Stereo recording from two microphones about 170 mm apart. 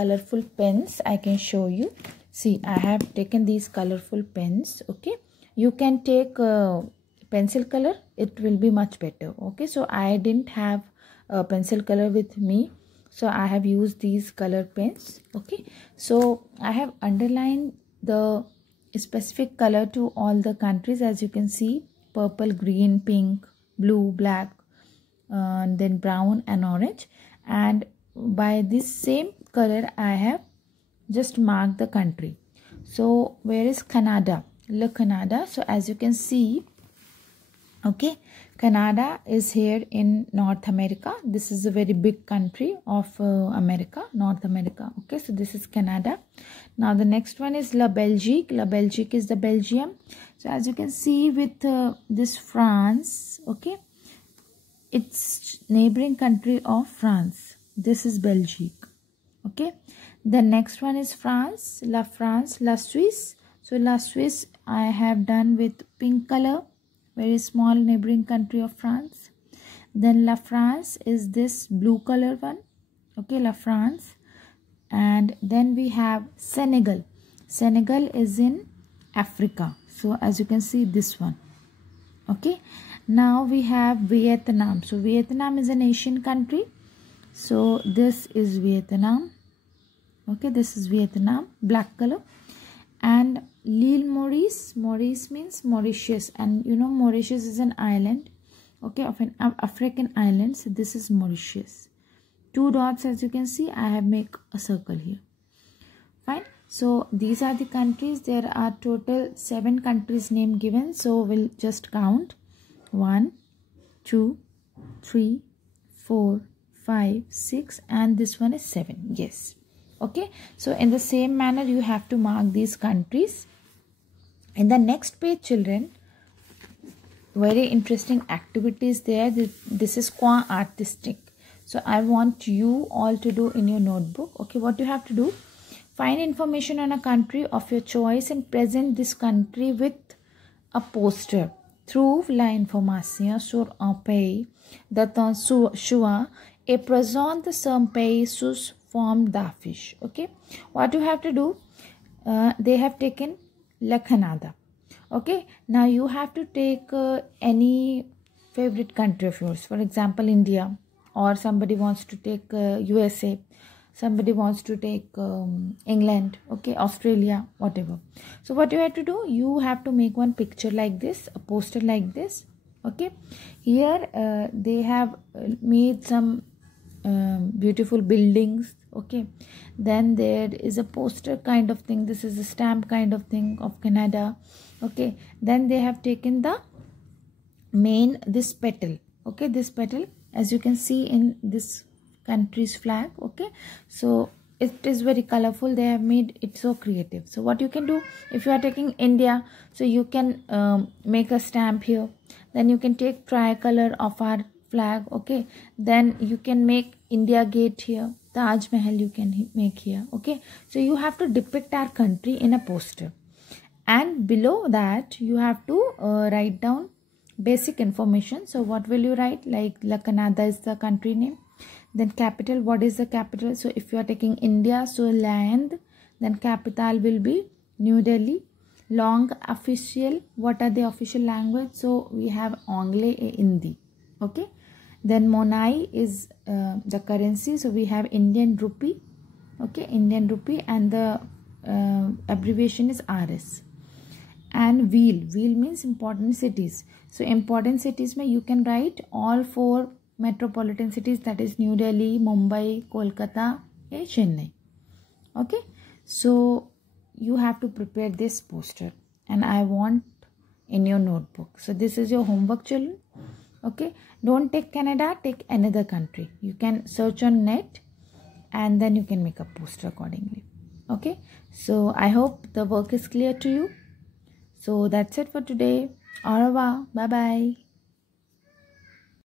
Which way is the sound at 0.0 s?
10° left (ahead or behind).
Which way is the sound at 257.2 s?
15° left (ahead or behind).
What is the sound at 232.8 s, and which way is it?
A woman's voice, 15° left (ahead or behind).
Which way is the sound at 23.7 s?
10° left (ahead or behind).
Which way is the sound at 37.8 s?
10° left (ahead or behind).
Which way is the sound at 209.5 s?
10° left (ahead or behind).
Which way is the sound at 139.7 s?
Centre (ahead or behind).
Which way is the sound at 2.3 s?
5° left (ahead or behind).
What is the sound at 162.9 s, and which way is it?
A woman's voice, 10° left (ahead or behind).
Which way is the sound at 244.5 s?
15° left (ahead or behind).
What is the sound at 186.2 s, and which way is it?
Speech, 5° left (ahead or behind).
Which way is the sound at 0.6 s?
5° right (ahead or behind).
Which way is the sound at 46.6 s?
5° left (ahead or behind).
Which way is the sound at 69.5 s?
15° left (ahead or behind).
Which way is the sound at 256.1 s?
15° left (ahead or behind).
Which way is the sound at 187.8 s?
5° left (ahead or behind).